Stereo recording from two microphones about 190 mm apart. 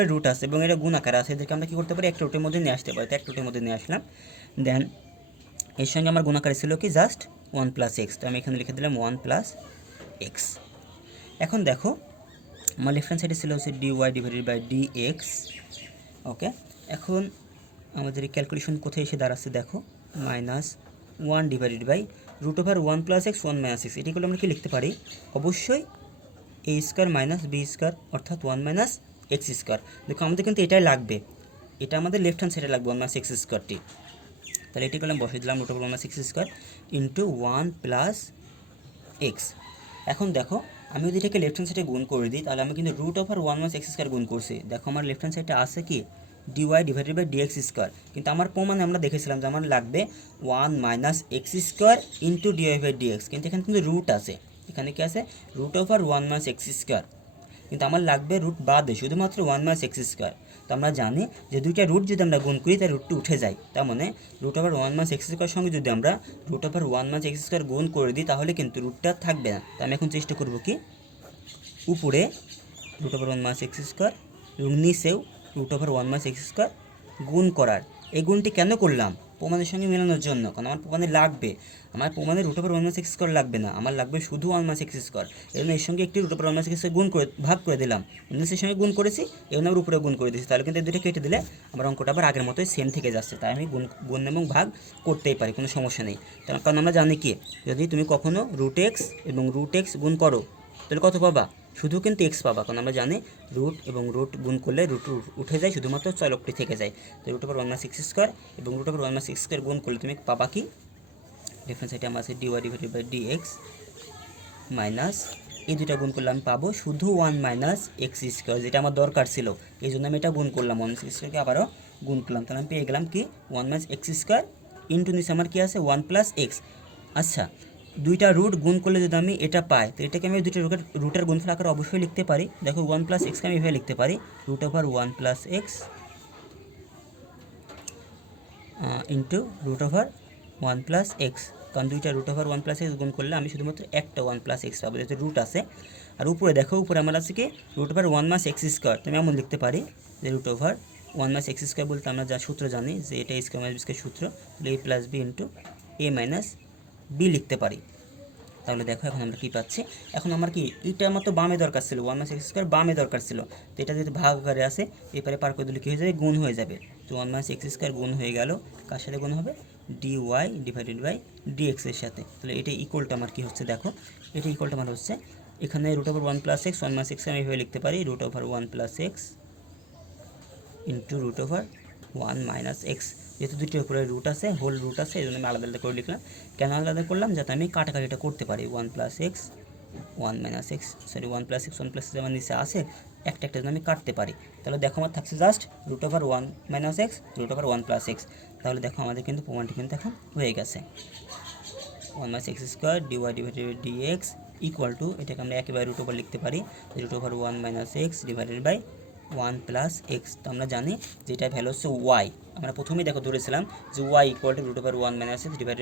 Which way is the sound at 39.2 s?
55° right (ahead or behind).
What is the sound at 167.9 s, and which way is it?
Speech, 55° right (ahead or behind).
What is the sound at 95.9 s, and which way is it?
Speech, 55° right (ahead or behind).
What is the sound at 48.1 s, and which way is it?
Speech, 55° right (ahead or behind).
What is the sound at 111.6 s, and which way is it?
Speech, 55° right (ahead or behind).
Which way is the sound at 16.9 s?
60° right (ahead or behind).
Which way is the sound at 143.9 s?
55° right (ahead or behind).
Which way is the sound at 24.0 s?
55° right (ahead or behind).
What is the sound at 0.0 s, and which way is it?
Speech, 60° right (ahead or behind).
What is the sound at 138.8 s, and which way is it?
Speech, 60° right (ahead or behind).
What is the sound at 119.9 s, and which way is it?
Speech, 55° right (ahead or behind).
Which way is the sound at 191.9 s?
55° right (ahead or behind).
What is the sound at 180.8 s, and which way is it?
Speech, 60° right (ahead or behind).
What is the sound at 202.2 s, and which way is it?
Speech, 55° right (ahead or behind).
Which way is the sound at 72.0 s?
55° right (ahead or behind).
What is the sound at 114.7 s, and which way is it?
Speech, 60° right (ahead or behind).